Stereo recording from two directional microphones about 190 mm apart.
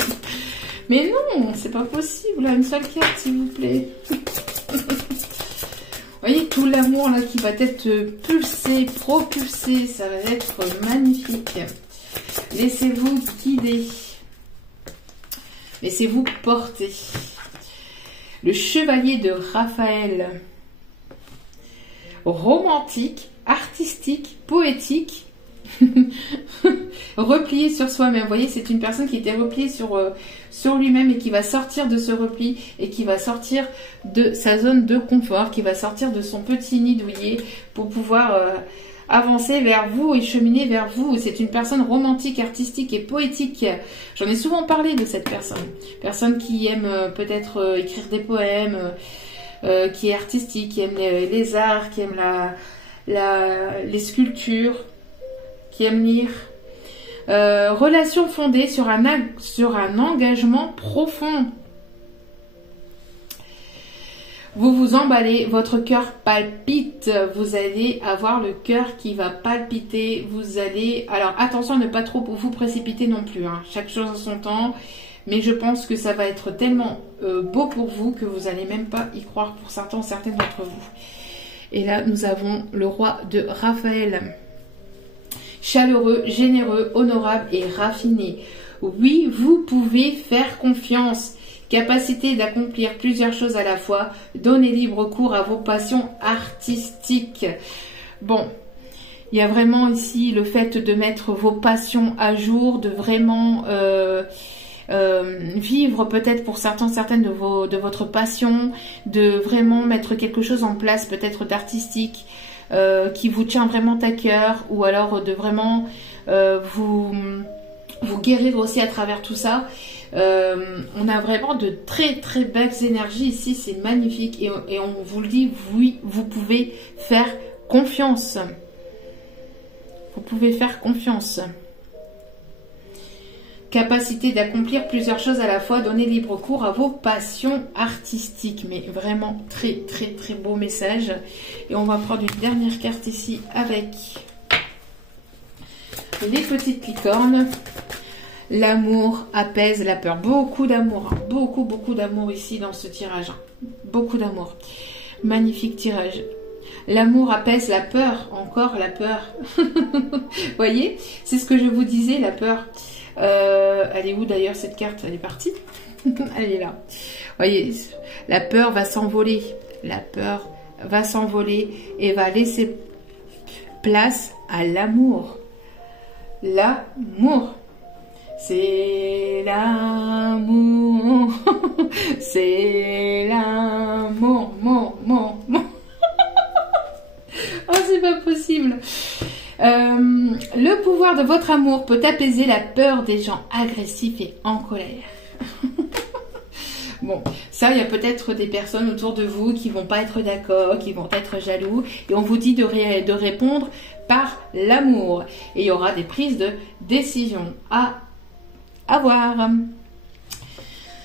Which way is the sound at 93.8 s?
30° right (ahead or behind).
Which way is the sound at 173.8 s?
45° right (ahead or behind).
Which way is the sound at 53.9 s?
30° right (ahead or behind).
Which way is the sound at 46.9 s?
30° right (ahead or behind).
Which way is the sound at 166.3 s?
40° right (ahead or behind).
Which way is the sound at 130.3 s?
40° right (ahead or behind).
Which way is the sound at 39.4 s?
35° right (ahead or behind).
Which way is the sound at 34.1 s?
40° right (ahead or behind).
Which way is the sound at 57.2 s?
30° right (ahead or behind).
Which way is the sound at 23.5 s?
35° right (ahead or behind).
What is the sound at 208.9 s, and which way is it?
Speech, 40° right (ahead or behind).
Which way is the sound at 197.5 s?
35° right (ahead or behind).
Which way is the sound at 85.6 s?
30° right (ahead or behind).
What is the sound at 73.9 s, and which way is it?
A woman's voice, 30° right (ahead or behind).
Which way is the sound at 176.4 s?
40° right (ahead or behind).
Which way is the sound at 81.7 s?
45° right (ahead or behind).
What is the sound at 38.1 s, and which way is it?
Speech, 35° right (ahead or behind).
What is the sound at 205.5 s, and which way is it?
Speech, 35° right (ahead or behind).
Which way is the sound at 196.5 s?
35° right (ahead or behind).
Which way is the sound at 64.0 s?
35° right (ahead or behind).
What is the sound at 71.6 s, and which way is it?
A woman's voice, 30° right (ahead or behind).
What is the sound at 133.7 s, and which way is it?
A woman's voice, 35° right (ahead or behind).